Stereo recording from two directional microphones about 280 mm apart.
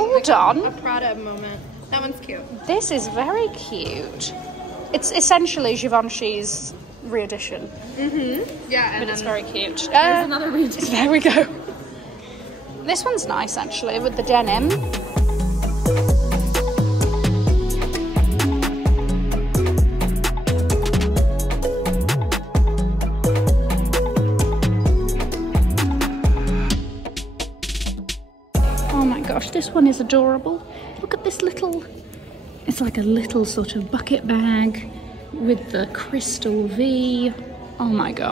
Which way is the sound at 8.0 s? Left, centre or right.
Left.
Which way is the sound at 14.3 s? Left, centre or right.
Centre.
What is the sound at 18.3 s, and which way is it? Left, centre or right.
Music, centre.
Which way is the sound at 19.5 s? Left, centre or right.
Centre.